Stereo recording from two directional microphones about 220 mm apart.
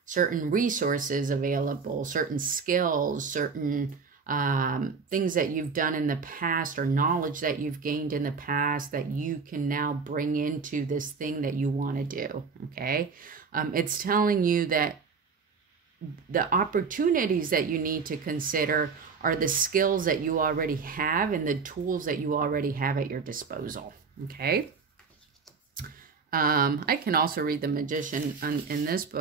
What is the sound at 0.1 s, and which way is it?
Speech, 35° right (ahead or behind).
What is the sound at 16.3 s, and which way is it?
Speech, 40° right (ahead or behind).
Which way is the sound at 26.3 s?
40° right (ahead or behind).